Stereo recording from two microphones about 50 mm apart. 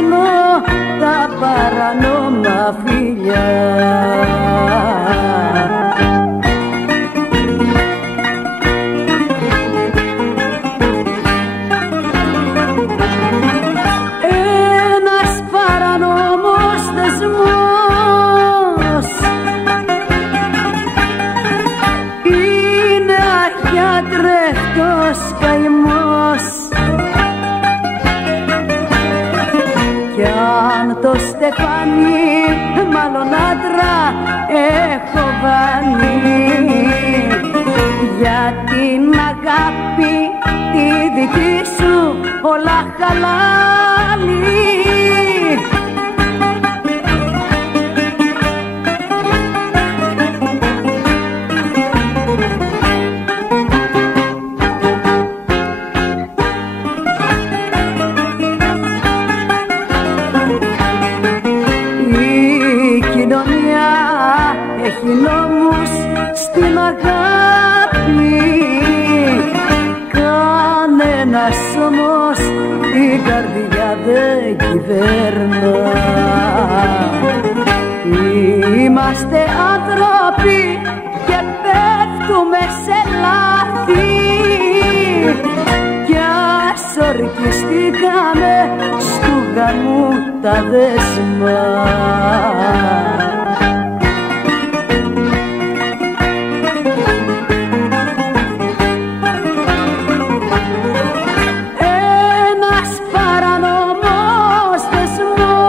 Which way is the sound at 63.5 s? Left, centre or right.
Left.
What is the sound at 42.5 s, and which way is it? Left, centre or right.
Music, left.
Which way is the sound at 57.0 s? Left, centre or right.
Left.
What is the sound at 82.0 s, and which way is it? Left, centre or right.
Music, left.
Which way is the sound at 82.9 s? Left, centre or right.
Left.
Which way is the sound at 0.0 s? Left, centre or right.
Left.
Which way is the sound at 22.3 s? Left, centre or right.
Left.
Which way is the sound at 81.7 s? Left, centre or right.
Centre.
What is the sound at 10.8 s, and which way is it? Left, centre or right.
Music, left.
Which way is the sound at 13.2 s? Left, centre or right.
Left.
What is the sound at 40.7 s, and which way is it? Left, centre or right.
Music, left.